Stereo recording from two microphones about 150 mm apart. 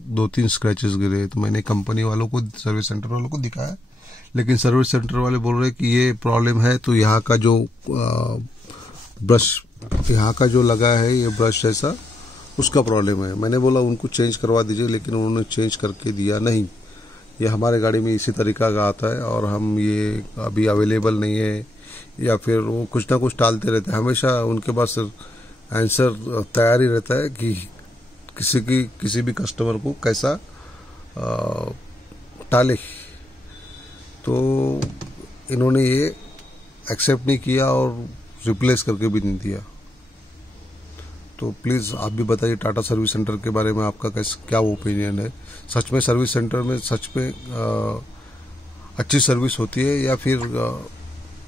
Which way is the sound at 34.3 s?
15° left (ahead or behind).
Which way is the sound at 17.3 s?
20° left (ahead or behind).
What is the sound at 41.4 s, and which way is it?
Speech, 15° left (ahead or behind).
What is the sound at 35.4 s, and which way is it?
Speech, 15° left (ahead or behind).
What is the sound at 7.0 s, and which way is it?
Speech, 15° left (ahead or behind).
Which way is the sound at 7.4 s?
40° left (ahead or behind).